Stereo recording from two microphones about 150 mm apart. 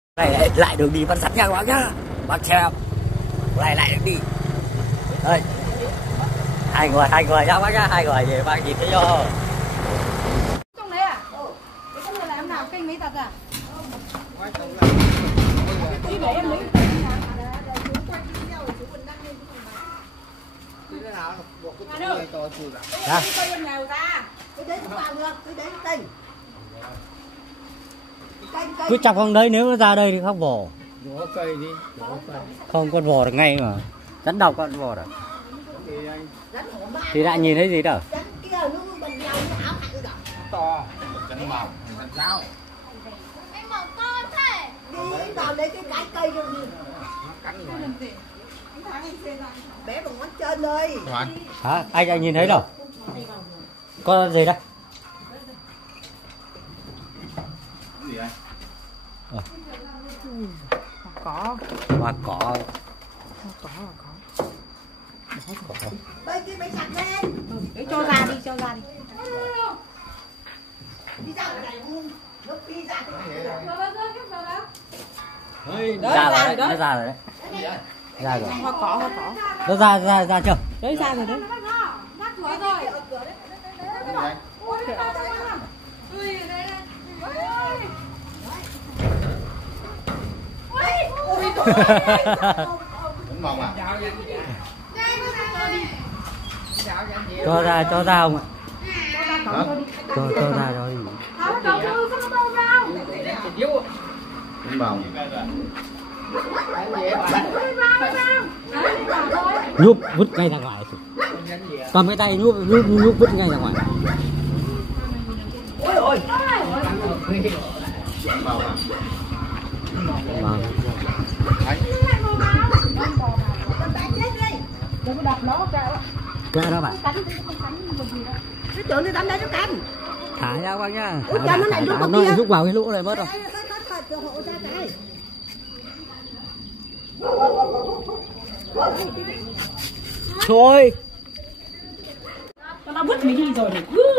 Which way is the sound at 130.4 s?
15° right (ahead or behind).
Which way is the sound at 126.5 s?
15° right (ahead or behind).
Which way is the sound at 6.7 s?
15° right (ahead or behind).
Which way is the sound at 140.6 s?
50° right (ahead or behind).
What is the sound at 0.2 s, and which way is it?
Speech, 20° right (ahead or behind).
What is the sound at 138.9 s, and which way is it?
Speech, 35° left (ahead or behind).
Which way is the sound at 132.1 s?
25° right (ahead or behind).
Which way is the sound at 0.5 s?
5° right (ahead or behind).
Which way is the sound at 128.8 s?
5° right (ahead or behind).